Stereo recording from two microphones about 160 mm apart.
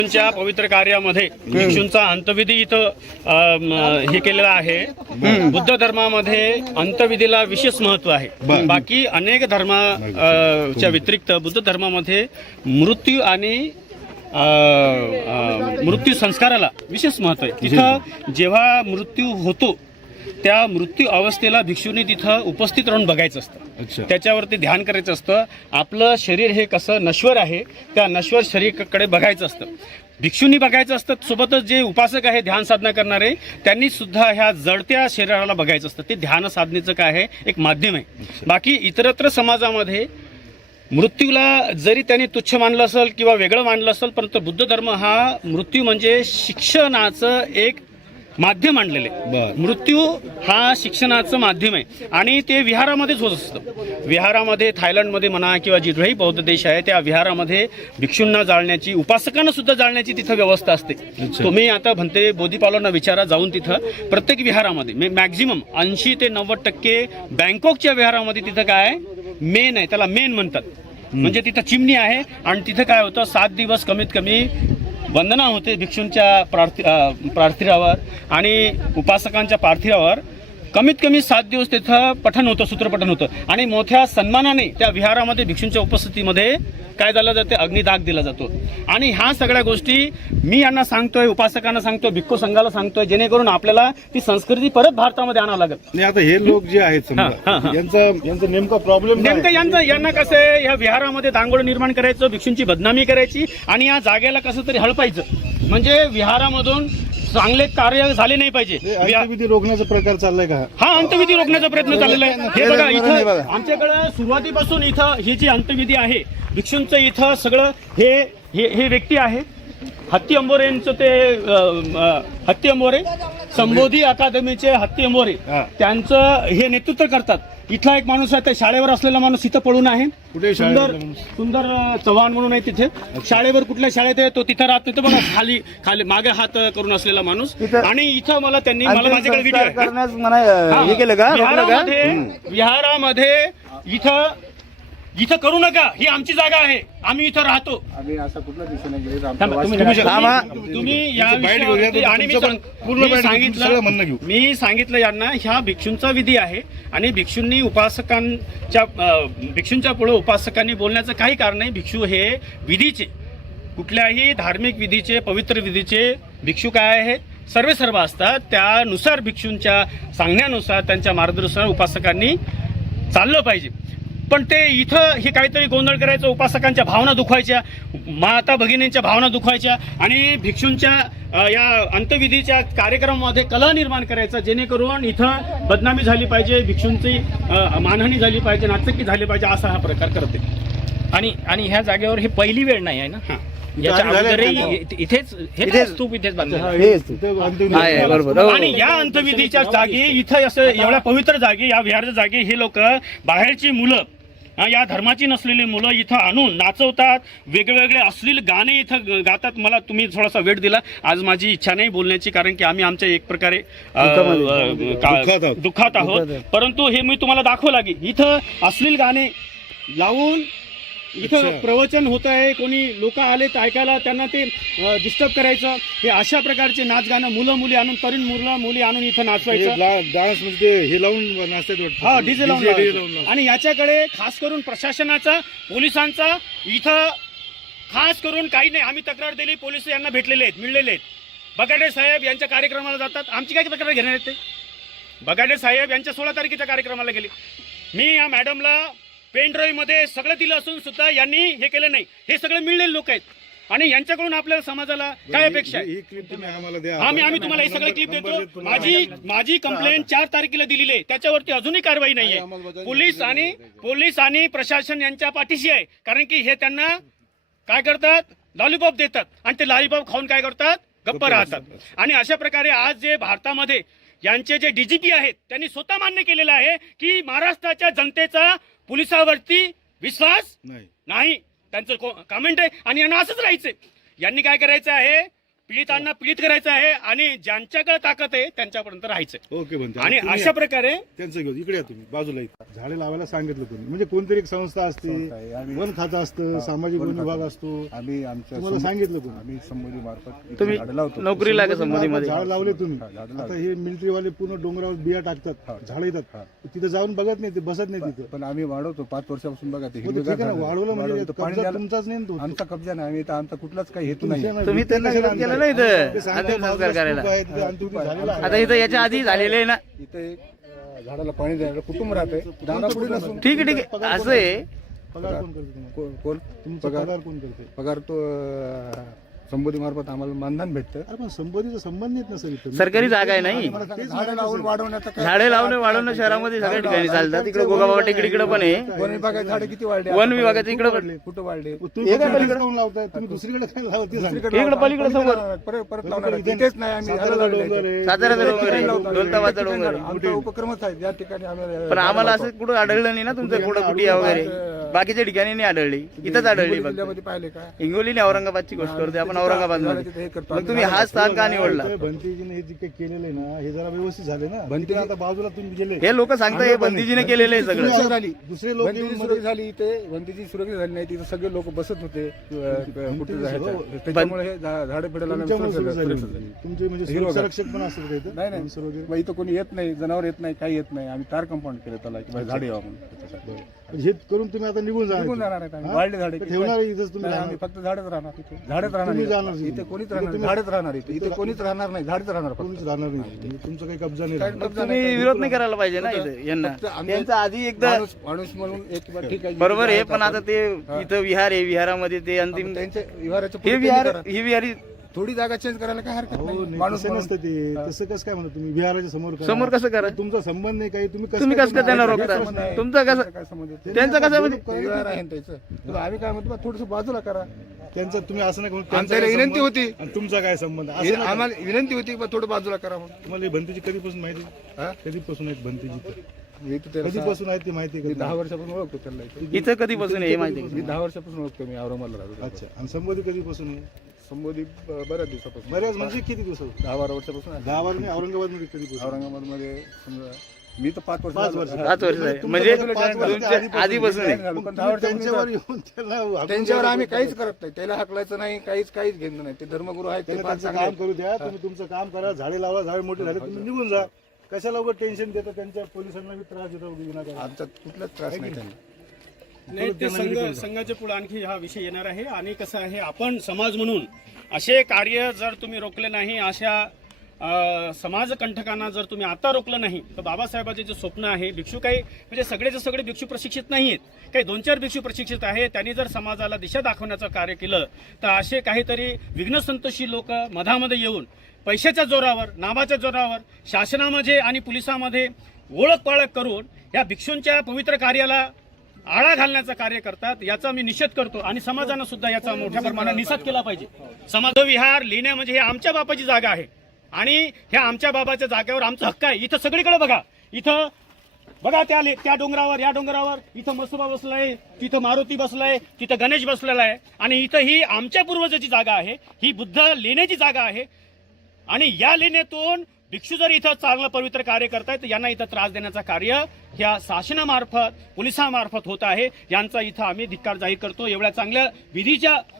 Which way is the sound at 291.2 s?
90° left.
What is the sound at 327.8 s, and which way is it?
Speech, 30° left (ahead or behind).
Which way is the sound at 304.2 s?
60° right (ahead or behind).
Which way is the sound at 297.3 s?
20° right (ahead or behind).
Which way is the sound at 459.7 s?
75° left (ahead or behind).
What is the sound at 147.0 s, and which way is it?
A man's voice, 25° left (ahead or behind).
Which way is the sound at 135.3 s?
90° left.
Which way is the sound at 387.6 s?
10° left (ahead or behind).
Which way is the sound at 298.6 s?
30° right (ahead or behind).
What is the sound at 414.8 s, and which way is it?
Speech, 15° left (ahead or behind).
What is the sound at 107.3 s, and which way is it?
A man's voice, 15° left (ahead or behind).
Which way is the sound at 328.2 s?
15° left (ahead or behind).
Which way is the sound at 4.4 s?
5° left (ahead or behind).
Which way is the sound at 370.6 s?
10° left (ahead or behind).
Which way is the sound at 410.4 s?
70° right (ahead or behind).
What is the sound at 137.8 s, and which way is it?
A man's voice, 75° left (ahead or behind).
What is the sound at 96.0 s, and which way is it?
Speech, 80° left.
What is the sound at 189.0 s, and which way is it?
A man's voice, 20° left (ahead or behind).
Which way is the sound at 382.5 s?
Centre (ahead or behind).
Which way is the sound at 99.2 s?
10° left (ahead or behind).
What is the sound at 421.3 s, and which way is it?
Speech, 5° left (ahead or behind).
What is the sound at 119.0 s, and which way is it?
Speech, centre (ahead or behind).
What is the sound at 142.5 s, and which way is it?
A man's voice, 20° left (ahead or behind).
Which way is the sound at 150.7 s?
50° left (ahead or behind).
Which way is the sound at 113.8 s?
45° right (ahead or behind).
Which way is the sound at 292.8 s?
60° right (ahead or behind).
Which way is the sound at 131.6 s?
35° right (ahead or behind).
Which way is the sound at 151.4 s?
90° left.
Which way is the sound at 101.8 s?
Centre (ahead or behind).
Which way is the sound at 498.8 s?
20° left (ahead or behind).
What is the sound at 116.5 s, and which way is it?
Speech, 30° right (ahead or behind).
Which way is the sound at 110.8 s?
15° left (ahead or behind).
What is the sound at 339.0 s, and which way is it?
A man's voice, 20° left (ahead or behind).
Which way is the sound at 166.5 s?
15° left (ahead or behind).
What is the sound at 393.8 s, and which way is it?
Speech, 45° right (ahead or behind).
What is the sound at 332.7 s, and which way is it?
A man's voice, 10° left (ahead or behind).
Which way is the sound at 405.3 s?
25° left (ahead or behind).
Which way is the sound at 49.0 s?
75° left (ahead or behind).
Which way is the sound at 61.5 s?
15° left (ahead or behind).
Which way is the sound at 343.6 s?
25° right (ahead or behind).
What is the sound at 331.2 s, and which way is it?
Speech, 25° right (ahead or behind).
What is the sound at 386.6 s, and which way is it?
Speech, 25° right (ahead or behind).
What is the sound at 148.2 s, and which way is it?
Speech, 25° right (ahead or behind).